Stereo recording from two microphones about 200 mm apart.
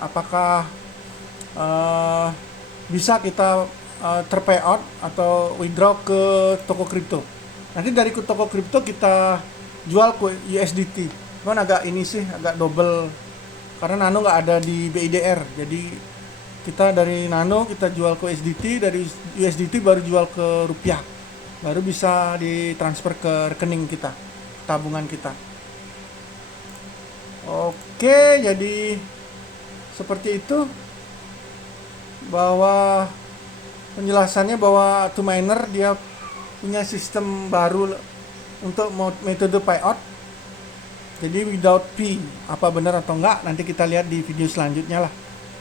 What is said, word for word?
apakah uh, bisa kita uh, terpayout atau withdraw ke toko kripto. Nanti dari toko kripto kita jual ke U S D T. Cuman agak ini sih agak double karena Nano nggak ada di B I D R, jadi kita dari Nano kita jual ke U S D T, dari U S D T baru jual ke rupiah, baru bisa ditransfer ke rekening kita, tabungan kita. Oke, jadi seperti itu bahwa penjelasannya bahwa two miner dia punya sistem baru untuk metode payout. Jadi without fee, apa benar atau enggak nanti kita lihat di video selanjutnya lah.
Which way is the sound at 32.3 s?
25° left (ahead or behind).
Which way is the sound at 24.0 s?
20° left (ahead or behind).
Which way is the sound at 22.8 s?
35° left (ahead or behind).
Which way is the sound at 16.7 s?
30° left (ahead or behind).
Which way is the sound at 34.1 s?
20° left (ahead or behind).